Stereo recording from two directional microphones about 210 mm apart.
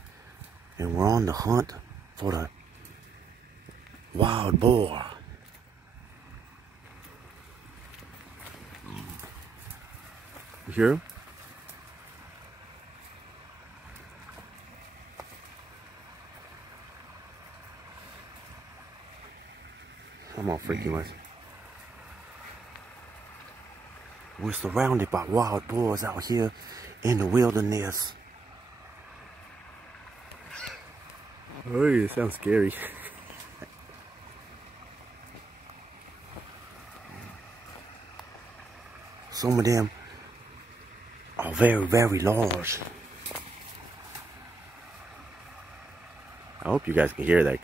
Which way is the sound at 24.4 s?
5° right (ahead or behind).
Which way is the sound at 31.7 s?
5° right (ahead or behind).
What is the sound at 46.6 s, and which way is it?
Speech, 5° right (ahead or behind).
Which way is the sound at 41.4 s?
5° right (ahead or behind).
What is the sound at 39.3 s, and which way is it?
Speech, 15° right (ahead or behind).